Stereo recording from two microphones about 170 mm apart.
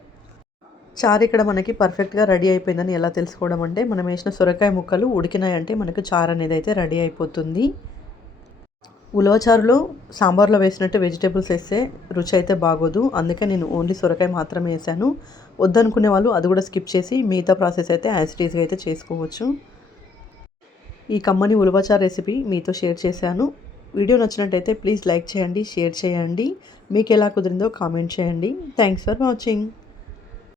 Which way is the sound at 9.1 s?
20° left (ahead or behind).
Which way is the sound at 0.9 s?
25° left (ahead or behind).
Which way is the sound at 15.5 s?
20° left (ahead or behind).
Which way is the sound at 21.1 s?
20° left (ahead or behind).